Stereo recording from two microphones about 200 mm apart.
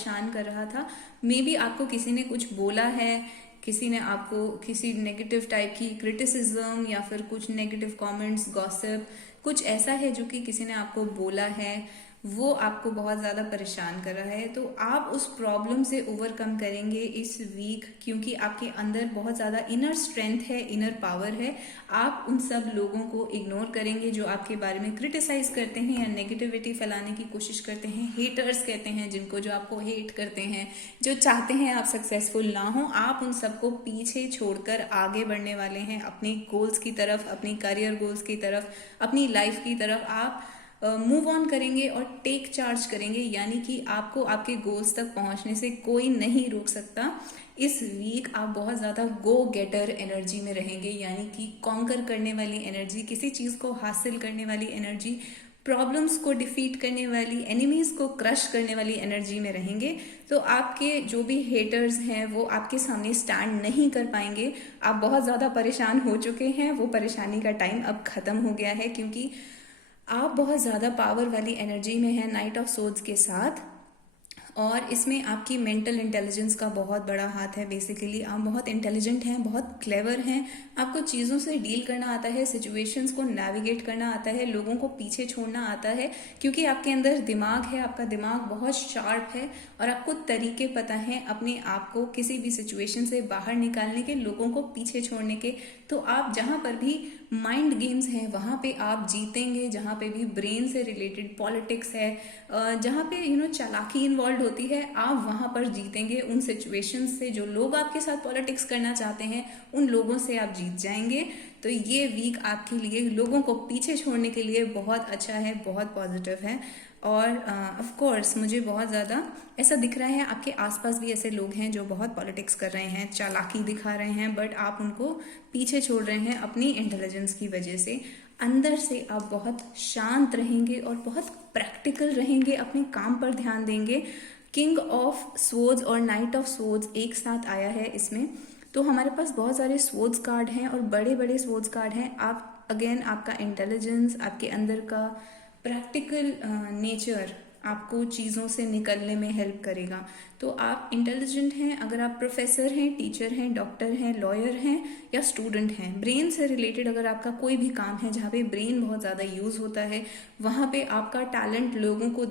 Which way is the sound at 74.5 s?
50° left (ahead or behind).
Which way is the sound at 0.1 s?
60° left (ahead or behind).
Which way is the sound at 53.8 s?
55° left (ahead or behind).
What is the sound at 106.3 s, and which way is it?
A woman's voice, 55° left (ahead or behind).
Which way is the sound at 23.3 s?
55° left (ahead or behind).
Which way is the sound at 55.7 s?
55° left (ahead or behind).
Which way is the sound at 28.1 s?
50° left (ahead or behind).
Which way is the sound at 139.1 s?
55° left (ahead or behind).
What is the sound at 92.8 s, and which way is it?
A woman's voice, 55° left (ahead or behind).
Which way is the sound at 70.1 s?
50° left (ahead or behind).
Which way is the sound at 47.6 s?
55° left (ahead or behind).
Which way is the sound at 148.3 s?
55° left (ahead or behind).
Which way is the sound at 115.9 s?
55° left (ahead or behind).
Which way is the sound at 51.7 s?
50° left (ahead or behind).